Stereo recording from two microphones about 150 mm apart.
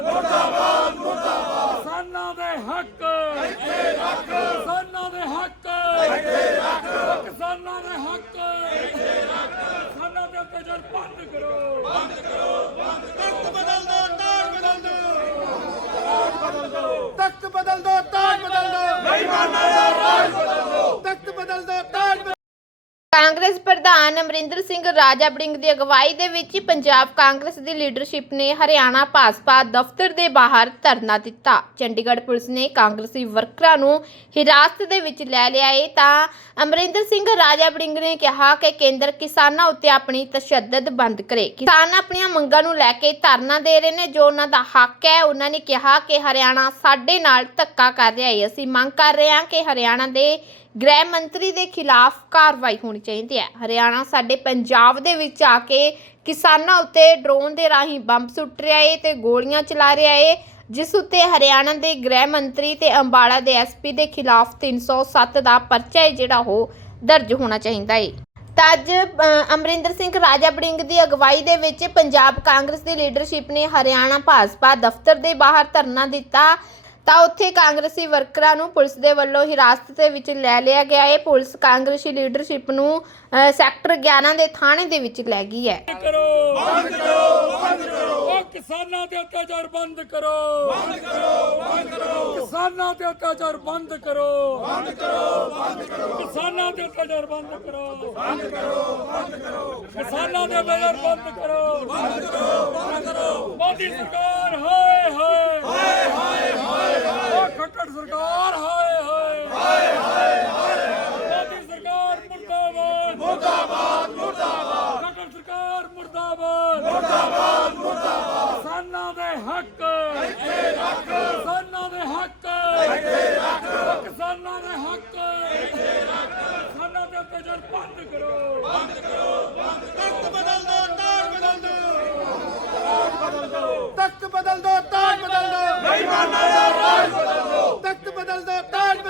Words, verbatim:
ਮੁਰਦਾਬਾਦ ਮੁਰਦਾਬਾਦ ਕਿਸਾਨਾਂ ਦੇ ਹੱਕ ਇੱਥੇ ਰੱਖ ਕਿਸਾਨਾਂ ਦੇ ਹੱਕ ਇੱਥੇ ਰੱਖ ਕਿਸਾਨਾਂ ਦੇ ਹੱਕ ਇੱਥੇ ਰੱਖ ਕਿਸਾਨਾਂ ਦੇ ਅਤਿਆਚਾਰ ਬੰਦ ਕਰੋ ਬੰਦ ਕਰੋ ਬੰਦ ਕਰੋ ਬਦਲ ਦੋ ਤਾਜ ਬਦਲ ਦੋ ਤਖਤ ਬਦਲ ਦੋ ਤਾਜ ਬਦਲ ਦੋ ਬੇਈਮਾਨਾਂ ਦਾ ਰਾਜ ਬਦਲ ਦੋ ਤਖਤ ਬਦਲ ਦੋ ਤਾਜ। ਕਾਂਗਰਸ ਪ੍ਰਧਾਨ ਅਮਰਿੰਦਰ ਸਿੰਘ ਰਾਜਾ ਵੜਿੰਗ ਦੀ ਅਗਵਾਈ ਦੇ ਵਿੱਚ ਪੰਜਾਬ ਕਾਂਗਰਸ ਦੀ ਲੀਡਰਸ਼ਿਪ ਨੇ ਹਰਿਆਣਾ ਭਾਜਪਾ ਦਫ਼ਤਰ ਦੇ ਬਾਹਰ ਧਰਨਾ ਦਿੱਤਾ। ਚੰਡੀਗੜ੍ਹ ਪੁਲਿਸ ਨੇ ਕਾਂਗਰਸੀ ਵਰਕਰਾਂ ਨੂੰ ਹਿਰਾਸਤ ਦੇ ਵਿੱਚ ਲੈ ਲਿਆ ਹੈ ਤਾਂ ਅਮਰਿੰਦਰ ਸਿੰਘ ਰਾਜਾ ਵੜਿੰਗ ਨੇ ਕਿਹਾ ਕਿ ਕੇਂਦਰ ਕਿਸਾਨਾਂ ਉੱਤੇ ਆਪਣੀ ਤਸ਼ੱਦਦ ਬੰਦ ਕਰੇ। ਕਿਸਾਨ ਆਪਣੀਆਂ ਮੰਗਾਂ ਨੂੰ ਲੈ ਕੇ ਧਰਨਾ ਦੇ ਰਹੇ ਨੇ ਜੋ ਉਹਨਾਂ ਦਾ ਹੱਕ ਹੈ। ਉਹਨਾਂ ਨੇ ਕਿਹਾ ਕਿ ਹਰਿਆਣਾ ਸਾਡੇ ਨਾਲ ਧੱਕਾ ਕਰ ਰਿਹਾ ਹੈ। ਅਸੀਂ ਮੰਗ ਕਰ ਰਹੇ ਹਾਂ ਕਿ ਹਰਿਆਣਾ ਦੇ ਗ੍ਰਹਿ ਮੰਤਰੀ ਦੇ ਖਿਲਾਫ ਕਾਰਵਾਈ ਹੋਣੀ ਚਾਹੀਦੀ ਹੈ। ਹਰਿਆਣਾ ਸਾਡੇ ਪੰਜਾਬ ਦੇ ਵਿੱਚ ਆ ਕੇ ਕਿਸਾਨਾਂ ਉੱਤੇ ਡਰੋਨ ਦੇ ਰਾਹੀਂ ਬੰਬ ਸੁੱਟ ਰਿਹਾ ਹੈ ਤੇ ਗੋਲੀਆਂ ਚਲਾ ਰਿਹਾ ਹੈ, ਜਿਸ ਉੱਤੇ ਹਰਿਆਣਾ ਦੇ ਗ੍ਰਹਿ ਮੰਤਰੀ ਤੇ ਅੰਬਾਲਾ ਦੇ ਐਸ ਪੀ ਦੇ ਖਿਲਾਫ ਤਿੰਨ ਸੌ ਸੱਤ ਦਾ ਪਰਚਾ ਹੈ ਜਿਹੜਾ ਉਹ ਦਰਜ ਹੋਣਾ ਚਾਹੀਦਾ ਹੈ। ਤਾਂ ਅੱਜ ਅਮਰਿੰਦਰ ਸਿੰਘ ਰਾਜਾ ਵੜਿੰਗ ਦੀ ਅਗਵਾਈ ਦੇ ਵਿੱਚ ਪੰਜਾਬ ਕਾਂਗਰਸ ਦੀ ਲੀਡਰਸ਼ਿਪ ਨੇ ਹਰਿਆਣਾ ਭਾਜਪਾ ਦਫ਼ਤਰ ਦੇ ਬਾਹਰ ਧਰਨਾ ਦਿੱਤਾ ਤਾਂ ਉੱਥੇ ਕਾਂਗਰਸੀ ਵਰਕਰਾਂ ਨੂੰ ਪੁਲਿਸ ਦੇ ਵੱਲੋਂ ਹਿਰਾਸਤ ਦੇ ਵਿੱਚ ਲੈ ਲਿਆ ਗਿਆ ਹੈ। ਪੁਲਿਸ ਕਾਂਗਰਸੀ ਲੀਡਰਸ਼ਿਪ ਨੂੰ ਸੈਕਟਰ ਗਿਆਰਾਂ ਦੇ ਥਾਣੇ ਦੇ ਵਿੱਚ ਲੈ ਗਈ ਹੈ। ਕਰੋ ਬੰਦ ਕਰੋ ਬੰਦ ਕਰੋ ਉਹ ਕਿਸਾਨਾਂ ਦੇ ਅਤਿਆਚਾਰ ਬੰਦ ਕਰੋ ਬੰਦ ਕਰੋ ਬੰਦ ਕਰੋ ਕਿਸਾਨਾਂ ਦੇ ਅਤਿਆਚਾਰ ਬੰਦ ਕਰੋ ਬੰਦ ਕਰੋ ਬੰਦ ਕਰੋ ਕਿਸਾਨਾਂ ਦੇ ਅਤਿਆਚਾਰ ਬੰਦ ਕਰੋ ਬੰਦ ਕਰੋ ਬੰਦ ਕਰੋ ਕਿਸਾਨਾਂ ਦੇ ਅਤਿਆਚਾਰ ਬੰਦ ਕਰੋ ਬੰਦ ਕਰੋ ਬੰਦ ਕਰੋ ਮੋਦੀ ਸਰਕਾਰ ਹਾਏ ਹਾਏ ਹਾਏ ਹਾਏ ਹਾਏ ਖੱਟੜ ਸਰਕਾਰ ਹਾਏ ਹਾਏ ਹਾਏ ਹਾਏ ਮੋਦੀ ਸਰਕਾਰ ਮੁਰਦਾਬਾਦ ਮੁਰਦਾਬਾਦ ਮੁਰਦਾਬਾਦ ਖੱਟੜ ਸਰਕਾਰ ਮੁਰਦਾਬਾਦ ਮੁਰਦਾਬਾਦ ਮੁਰਦਾਬਾਦ ਕਿਸਾਨਾਂ ਦੇ ਹੱਕ ਇੱਥੇ ਰੱਖ ਕਿਸਾਨਾਂ ਦੇ ਹੱਕ ਇੱਥੇ ਰੱਖ ਕਿਸਾਨਾਂ ਦੇ ਹੱਕ ਇੱਥੇ ਰੱਖ ਕਿਸਾਨਾਂ ਦੇ ਅਤਿਆਚਾਰ ਬੰਦ ਕਰੋ ਬੰਦ ਕਰੋ ਬੰਦ ਤਖਤ ਬਦਲ ਦੋ ਤਾਜ ਬਦਲ ਦੋ ਤਖਤ ਬਦਲ ਦੋ ਤਾਜ ਬਦਲ ਦੋ ਬੇਈਮਾਨਾਂ ਦਾ ਰਾਜ ਬਦਲ ਦੋ ਤਖਤ ਬਦਲ ਦੋ ਤਾਜ।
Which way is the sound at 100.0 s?
50° left (ahead or behind).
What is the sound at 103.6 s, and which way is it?
A man's voice, 60° left (ahead or behind).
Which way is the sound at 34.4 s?
5° left (ahead or behind).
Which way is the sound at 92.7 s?
25° left (ahead or behind).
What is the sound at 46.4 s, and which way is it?
A woman's voice, 10° left (ahead or behind).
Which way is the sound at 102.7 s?
40° left (ahead or behind).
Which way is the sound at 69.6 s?
15° left (ahead or behind).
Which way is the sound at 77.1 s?
25° left (ahead or behind).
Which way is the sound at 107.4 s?
20° left (ahead or behind).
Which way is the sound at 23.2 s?
10° left (ahead or behind).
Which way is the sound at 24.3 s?
10° left (ahead or behind).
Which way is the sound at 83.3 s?
15° left (ahead or behind).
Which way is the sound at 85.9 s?
65° left (ahead or behind).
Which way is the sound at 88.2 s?
60° left (ahead or behind).